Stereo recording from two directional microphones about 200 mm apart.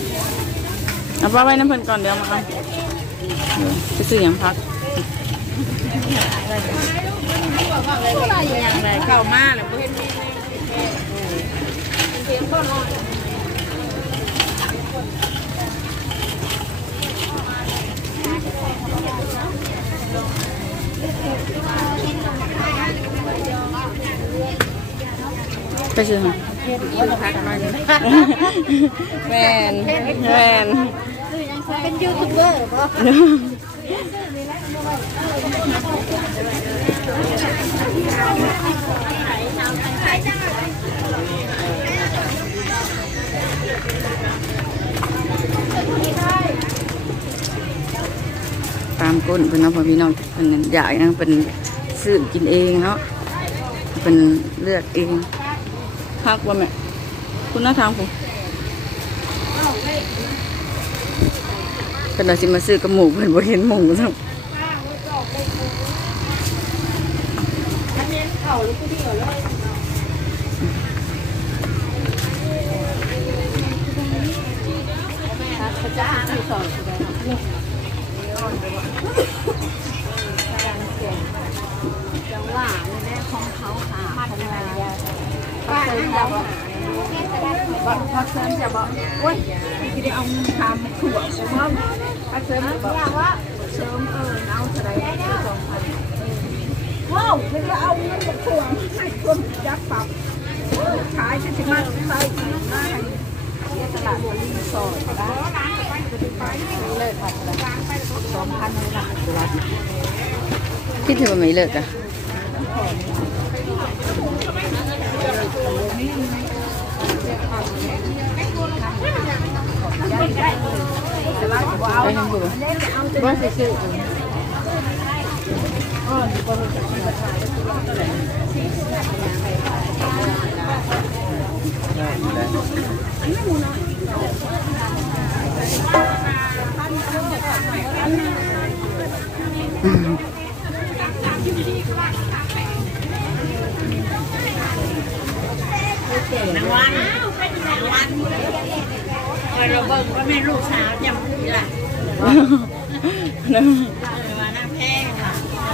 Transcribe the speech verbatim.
เอาป้าไว้น้ำเพิ่นก่อนเดี๋ยวมาเอาไปซื้ออย่างพักอย่างไรเข้ามาแล้วก็เห็นเสียงก็น้อยไปซื้อมาแมนแมนเป็นยูทูบเบอร์ป่ะตามก้นเป็นน้องพี่น้องเป็นอยากนะเป็นซื้อกินเองเนาะเป็นเลือกเองพักว่าแม่คุณน่าทำผมเป็นเราสิมาซื้อกระหมูเพิ่นบ่เห็นหมูซ้ำจังหวะในแม่ของเขาค่ะทำงานยาป้าจะบอกบอกพอเสริมจะบอกโอ้ยที่ได้เอาทำถั่วใช่ไหมพอเสริมบอกว่าเสริมเออเอาเท่าไรสองพันว้าวไม่ได้เอาเงินจากถั่วให้คนยักษ์ปรับขายจะถึงมาใส่หน้าที่ตลาดรีสอร์ทได้เลยค่ะสองพันเลยนะคิดถึงไม่เลิกอ่ะไปทำบุญว่าสิซื้อนางวันนางวันเราเบิ่งว่าแม่ลูกสาวจำได้นางวันนางแพงค่ะ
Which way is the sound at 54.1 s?
15° left (ahead or behind).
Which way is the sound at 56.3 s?
35° left (ahead or behind).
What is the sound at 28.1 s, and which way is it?
Speech, 35° left (ahead or behind).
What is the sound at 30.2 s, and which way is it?
Speech, 30° left (ahead or behind).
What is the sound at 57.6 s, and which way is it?
Speech, 20° left (ahead or behind).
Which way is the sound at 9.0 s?
50° left (ahead or behind).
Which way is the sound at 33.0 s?
35° left (ahead or behind).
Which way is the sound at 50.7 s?
10° left (ahead or behind).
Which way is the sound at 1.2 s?
25° left (ahead or behind).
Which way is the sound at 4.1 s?
30° left (ahead or behind).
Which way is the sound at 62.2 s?
20° left (ahead or behind).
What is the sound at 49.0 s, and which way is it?
Speech, 10° left (ahead or behind).